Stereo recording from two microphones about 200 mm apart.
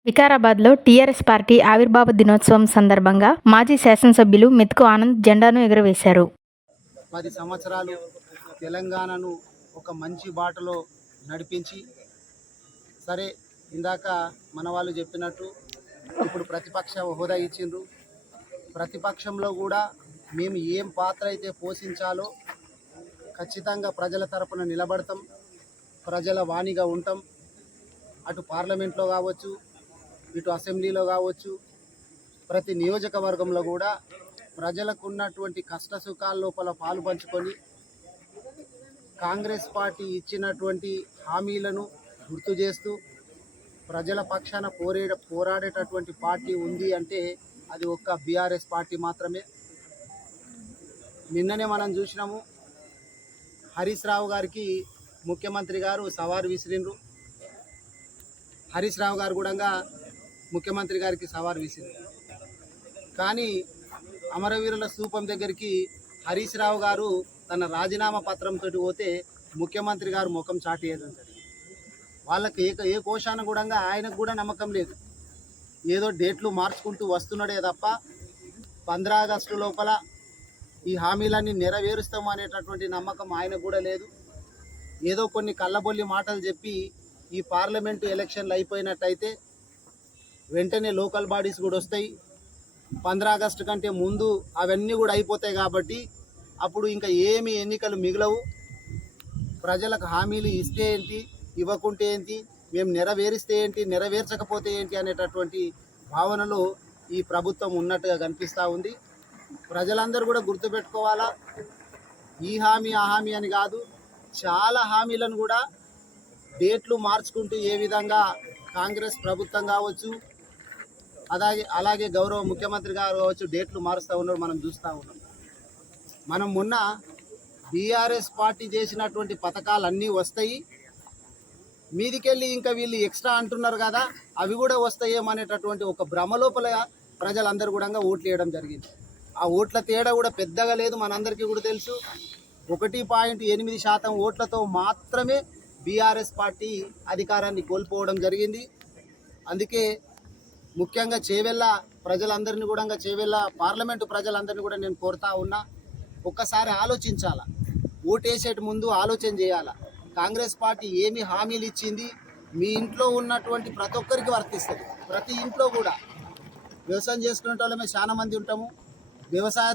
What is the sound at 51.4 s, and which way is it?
Speech, 25° right (ahead or behind).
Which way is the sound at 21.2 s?
25° right (ahead or behind).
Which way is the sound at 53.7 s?
5° right (ahead or behind).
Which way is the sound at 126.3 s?
5° left (ahead or behind).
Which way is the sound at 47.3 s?
25° right (ahead or behind).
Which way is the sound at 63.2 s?
5° right (ahead or behind).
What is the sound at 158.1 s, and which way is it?
A man's voice, centre (ahead or behind).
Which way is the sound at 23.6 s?
20° right (ahead or behind).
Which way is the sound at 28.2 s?
25° right (ahead or behind).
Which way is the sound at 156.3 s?
Centre (ahead or behind).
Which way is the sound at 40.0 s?
30° right (ahead or behind).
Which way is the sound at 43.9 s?
10° right (ahead or behind).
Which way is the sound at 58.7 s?
5° right (ahead or behind).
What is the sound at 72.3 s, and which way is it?
Speech, 5° right (ahead or behind).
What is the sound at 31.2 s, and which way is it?
Speech, 30° right (ahead or behind).